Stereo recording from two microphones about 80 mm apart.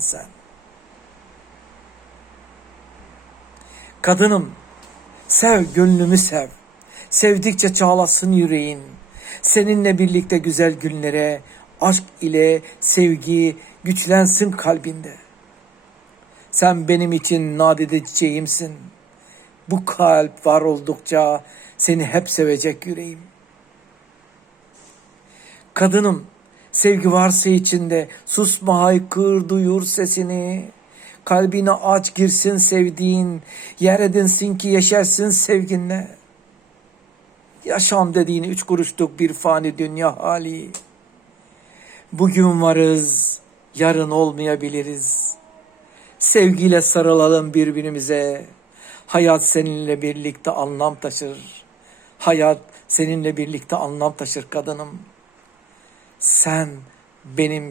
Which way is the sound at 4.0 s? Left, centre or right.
Left.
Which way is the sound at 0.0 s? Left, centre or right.
Left.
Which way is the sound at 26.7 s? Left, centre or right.
Left.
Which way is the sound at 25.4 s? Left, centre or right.
Left.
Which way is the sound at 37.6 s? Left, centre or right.
Left.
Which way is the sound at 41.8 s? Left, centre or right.
Left.